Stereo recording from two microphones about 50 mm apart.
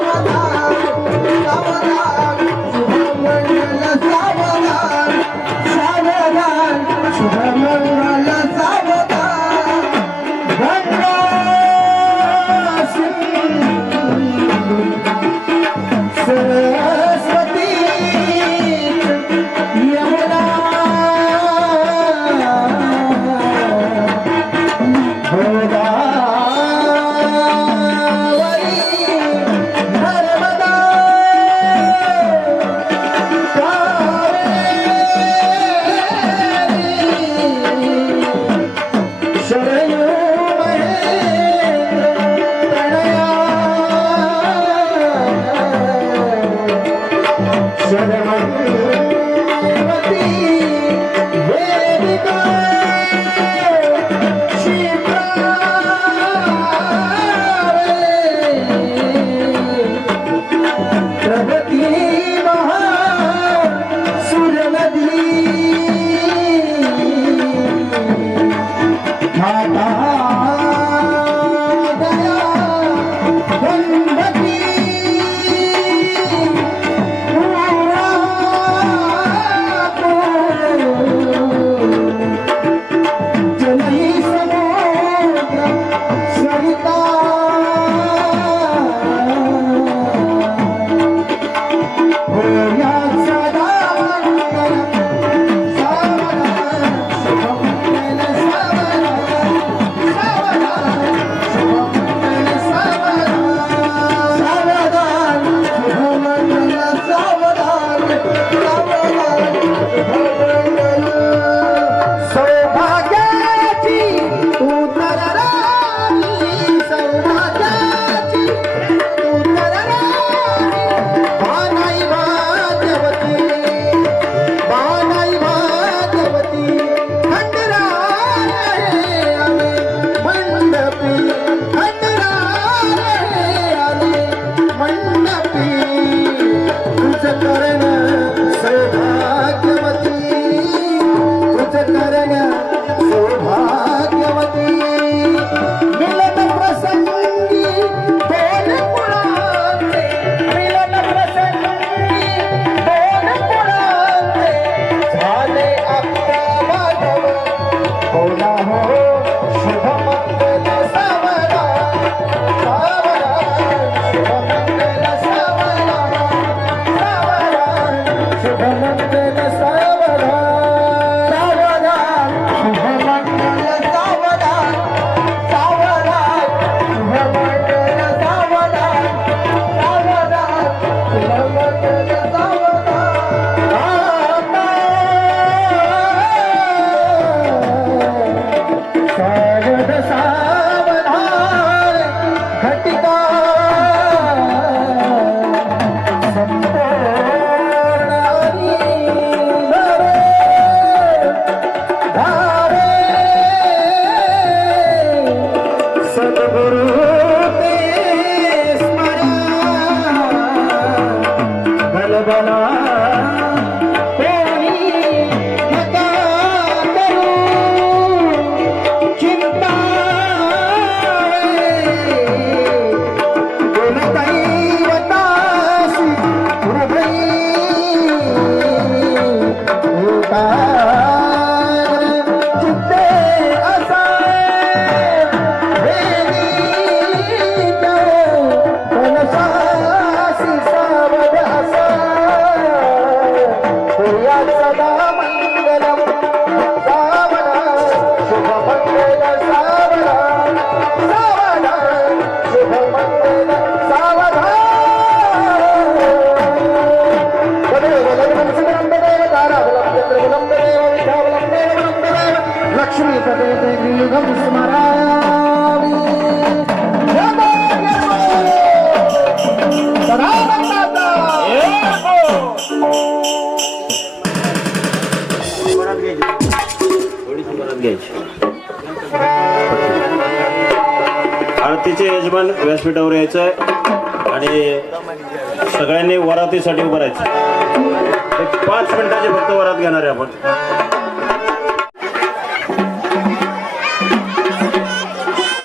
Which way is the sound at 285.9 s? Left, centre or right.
Centre.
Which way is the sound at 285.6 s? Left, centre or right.
Left.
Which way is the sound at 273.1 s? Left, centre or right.
Centre.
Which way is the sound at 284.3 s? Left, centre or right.
Centre.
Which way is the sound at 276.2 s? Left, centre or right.
Centre.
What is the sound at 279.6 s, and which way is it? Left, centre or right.
Music, centre.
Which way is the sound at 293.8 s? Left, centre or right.
Centre.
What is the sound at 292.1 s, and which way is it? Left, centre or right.
Music, centre.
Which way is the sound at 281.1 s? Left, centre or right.
Centre.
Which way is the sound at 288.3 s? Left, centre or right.
Centre.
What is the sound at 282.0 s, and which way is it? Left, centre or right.
A man's voice, left.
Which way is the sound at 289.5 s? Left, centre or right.
Centre.